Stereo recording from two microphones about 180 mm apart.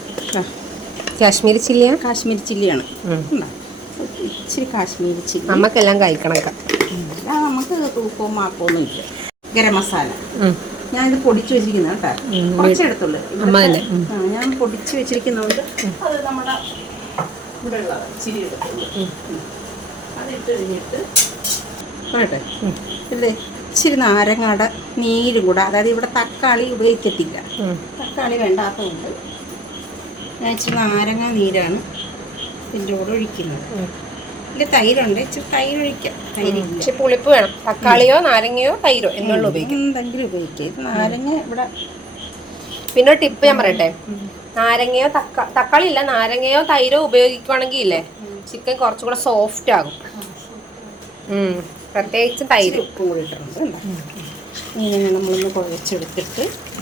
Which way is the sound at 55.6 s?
40° left (ahead or behind).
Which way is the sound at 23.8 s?
20° left (ahead or behind).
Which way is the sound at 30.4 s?
40° left (ahead or behind).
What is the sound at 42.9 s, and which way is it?
A woman's voice, centre (ahead or behind).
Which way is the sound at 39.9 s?
30° left (ahead or behind).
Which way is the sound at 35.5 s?
50° left (ahead or behind).